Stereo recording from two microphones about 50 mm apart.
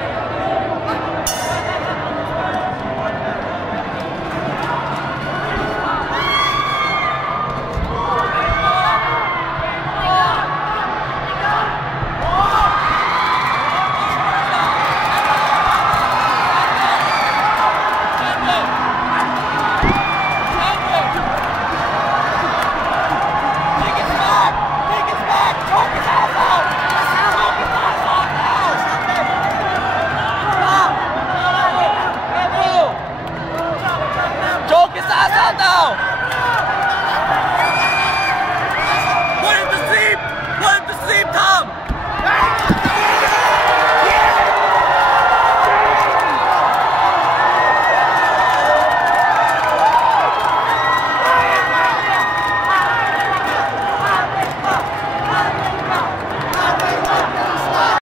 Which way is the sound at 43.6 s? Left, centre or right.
Right.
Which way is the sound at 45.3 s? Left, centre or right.
Right.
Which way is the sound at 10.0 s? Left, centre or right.
Left.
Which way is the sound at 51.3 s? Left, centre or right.
Centre.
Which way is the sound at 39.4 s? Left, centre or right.
Right.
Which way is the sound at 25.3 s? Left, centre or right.
Left.